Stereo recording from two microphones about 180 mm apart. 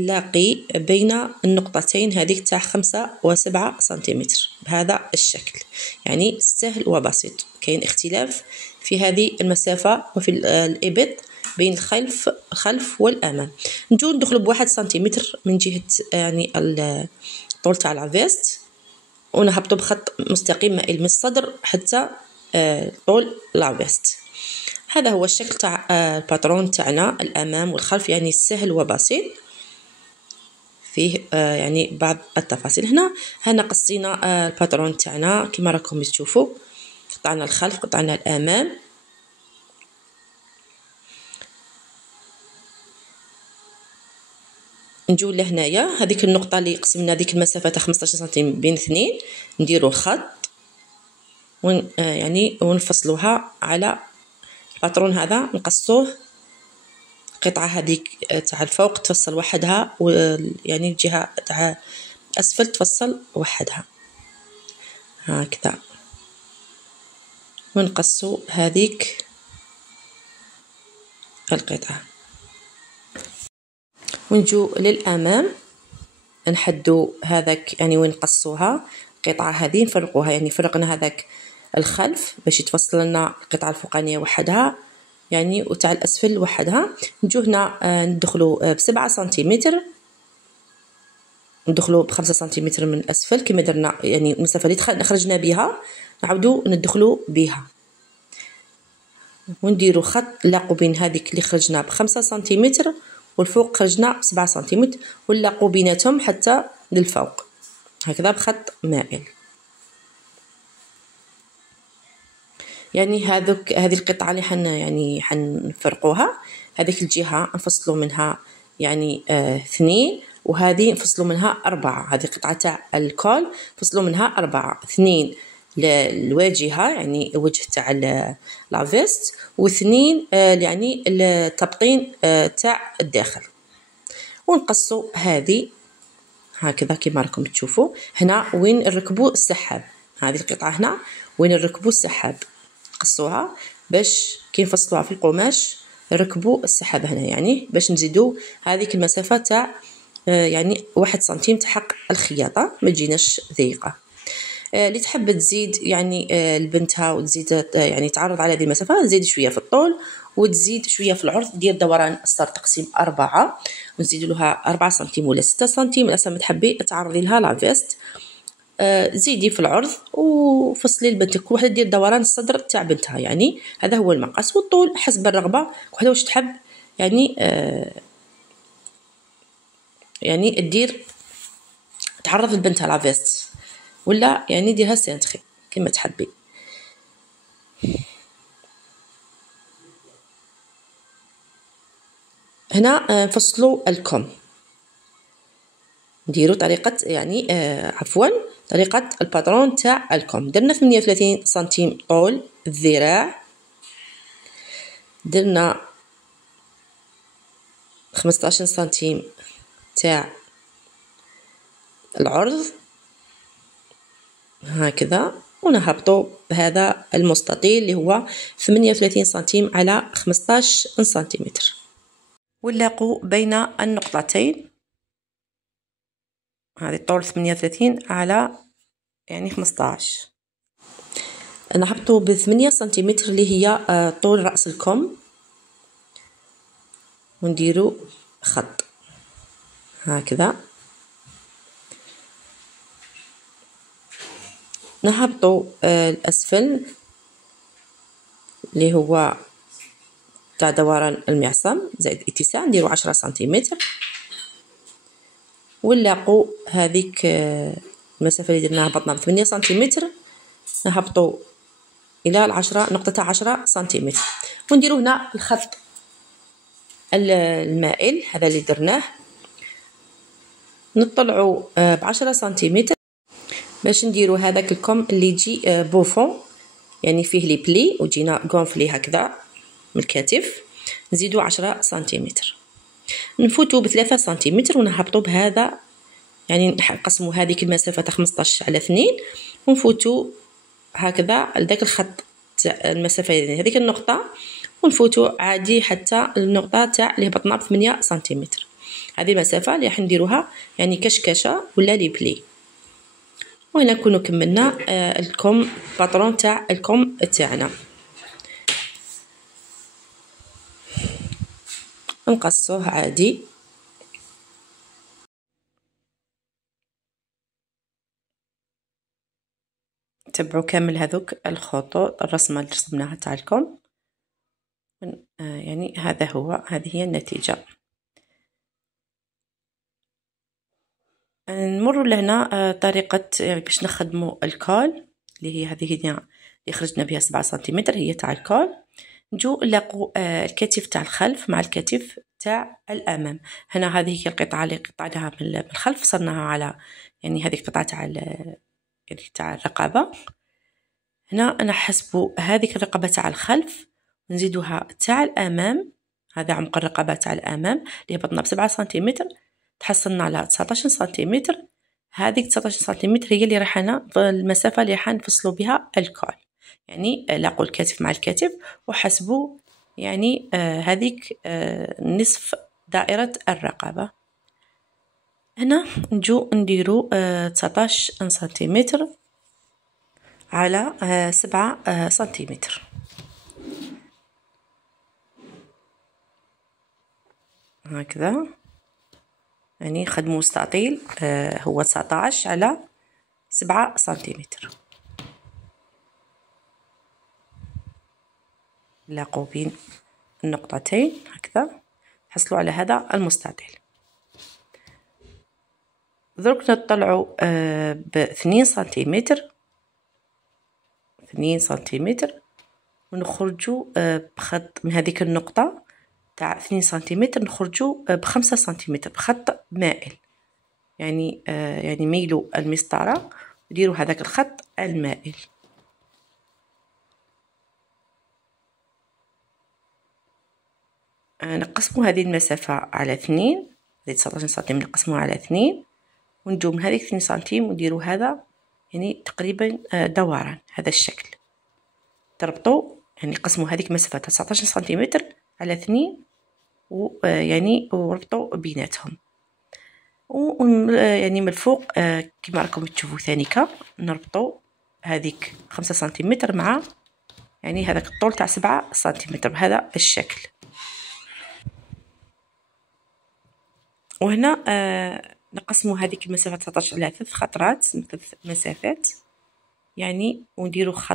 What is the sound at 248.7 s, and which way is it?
Speech, 25° right (ahead or behind).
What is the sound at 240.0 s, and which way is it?
Speech, 25° right (ahead or behind).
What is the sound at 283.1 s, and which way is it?
Speech, 25° right (ahead or behind).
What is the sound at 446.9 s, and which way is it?
Speech, 5° right (ahead or behind).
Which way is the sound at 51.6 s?
20° right (ahead or behind).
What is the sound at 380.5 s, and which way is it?
Speech, 15° right (ahead or behind).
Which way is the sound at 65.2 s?
25° right (ahead or behind).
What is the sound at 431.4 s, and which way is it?
Speech, 5° right (ahead or behind).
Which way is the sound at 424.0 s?
5° right (ahead or behind).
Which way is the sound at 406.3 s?
5° right (ahead or behind).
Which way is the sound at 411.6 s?
5° right (ahead or behind).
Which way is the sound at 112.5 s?
25° right (ahead or behind).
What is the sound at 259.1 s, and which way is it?
Speech, 25° right (ahead or behind).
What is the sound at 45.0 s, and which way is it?
Speech, 20° right (ahead or behind).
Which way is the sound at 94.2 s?
25° right (ahead or behind).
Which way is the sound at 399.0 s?
5° right (ahead or behind).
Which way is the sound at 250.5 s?
25° right (ahead or behind).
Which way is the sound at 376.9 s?
5° right (ahead or behind).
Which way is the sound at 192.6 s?
25° right (ahead or behind).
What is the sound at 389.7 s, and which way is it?
Speech, 10° right (ahead or behind).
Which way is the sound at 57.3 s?
25° right (ahead or behind).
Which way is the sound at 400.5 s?
10° right (ahead or behind).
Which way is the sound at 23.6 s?
25° right (ahead or behind).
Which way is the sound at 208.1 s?
25° right (ahead or behind).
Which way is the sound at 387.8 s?
5° right (ahead or behind).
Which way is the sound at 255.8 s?
25° right (ahead or behind).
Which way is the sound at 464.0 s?
5° right (ahead or behind).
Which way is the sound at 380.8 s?
Centre (ahead or behind).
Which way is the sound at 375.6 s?
5° right (ahead or behind).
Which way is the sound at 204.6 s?
25° right (ahead or behind).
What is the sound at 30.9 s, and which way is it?
Speech, 25° right (ahead or behind).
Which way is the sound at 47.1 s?
20° right (ahead or behind).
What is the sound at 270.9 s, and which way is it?
Speech, 25° right (ahead or behind).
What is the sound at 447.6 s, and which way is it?
Speech, 5° right (ahead or behind).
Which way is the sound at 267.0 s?
30° right (ahead or behind).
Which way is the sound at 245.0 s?
25° right (ahead or behind).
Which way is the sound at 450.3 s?
Centre (ahead or behind).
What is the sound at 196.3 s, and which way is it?
Speech, 25° right (ahead or behind).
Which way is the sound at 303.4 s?
25° right (ahead or behind).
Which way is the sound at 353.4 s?
5° right (ahead or behind).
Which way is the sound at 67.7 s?
20° right (ahead or behind).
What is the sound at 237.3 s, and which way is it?
Speech, 25° right (ahead or behind).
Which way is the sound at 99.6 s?
25° right (ahead or behind).